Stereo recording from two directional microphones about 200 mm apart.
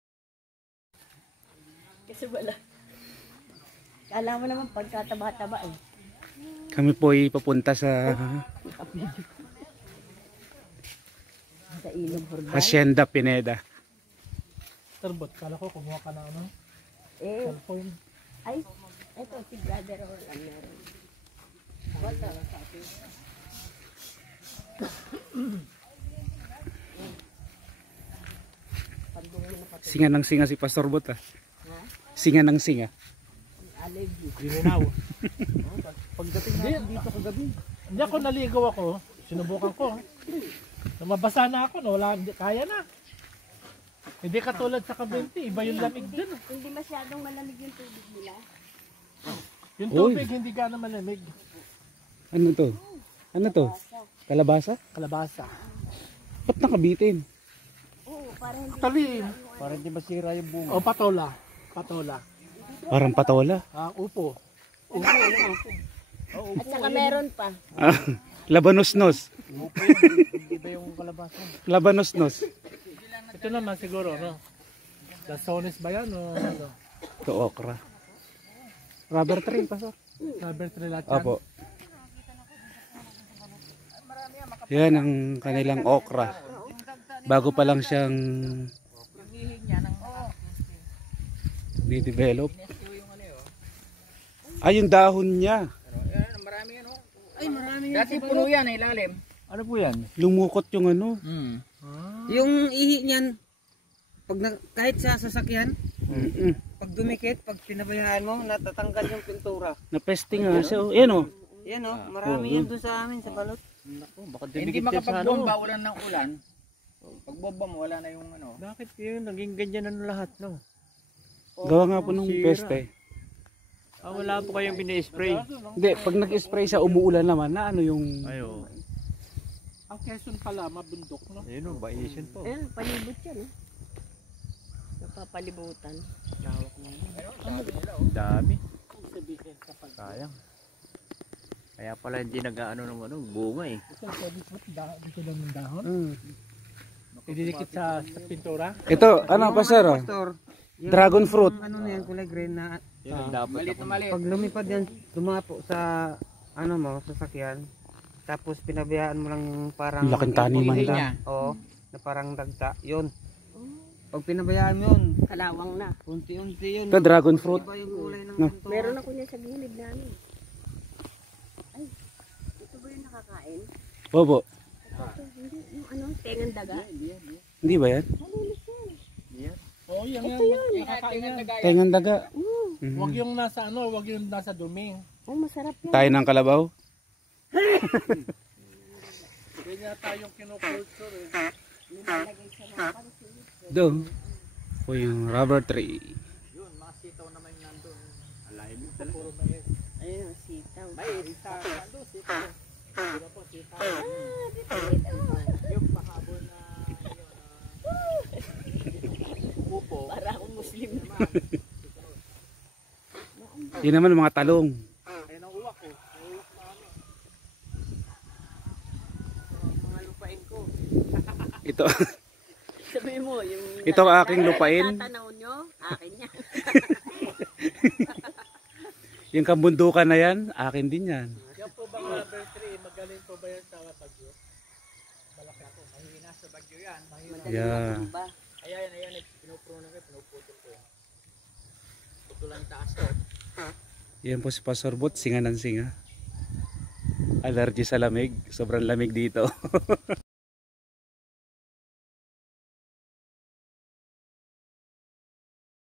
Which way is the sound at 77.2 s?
10° right (ahead or behind).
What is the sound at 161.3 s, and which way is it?
Speech, 15° right (ahead or behind).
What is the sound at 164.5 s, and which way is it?
Speech, 20° left (ahead or behind).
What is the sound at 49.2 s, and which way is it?
Roaring cats, 10° left (ahead or behind).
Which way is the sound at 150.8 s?
15° left (ahead or behind).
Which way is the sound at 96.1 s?
45° left (ahead or behind).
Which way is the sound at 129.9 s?
10° left (ahead or behind).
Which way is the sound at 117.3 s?
40° left (ahead or behind).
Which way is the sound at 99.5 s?
25° left (ahead or behind).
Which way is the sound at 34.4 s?
15° right (ahead or behind).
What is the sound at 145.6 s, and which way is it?
A man's voice, 15° left (ahead or behind).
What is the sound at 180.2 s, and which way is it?
Speech, 25° left (ahead or behind).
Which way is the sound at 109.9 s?
5° right (ahead or behind).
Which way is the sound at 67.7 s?
5° right (ahead or behind).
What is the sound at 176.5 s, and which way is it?
Speech, 20° left (ahead or behind).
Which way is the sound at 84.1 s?
25° left (ahead or behind).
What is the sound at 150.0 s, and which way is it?
Speech, centre (ahead or behind).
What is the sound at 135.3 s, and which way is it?
Speech, 5° right (ahead or behind).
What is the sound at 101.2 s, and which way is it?
Speech, 60° left (ahead or behind).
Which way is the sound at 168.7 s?
10° right (ahead or behind).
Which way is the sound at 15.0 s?
10° left (ahead or behind).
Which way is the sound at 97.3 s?
45° left (ahead or behind).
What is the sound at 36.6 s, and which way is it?
Speech, 5° left (ahead or behind).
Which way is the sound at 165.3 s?
15° left (ahead or behind).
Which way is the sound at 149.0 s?
10° left (ahead or behind).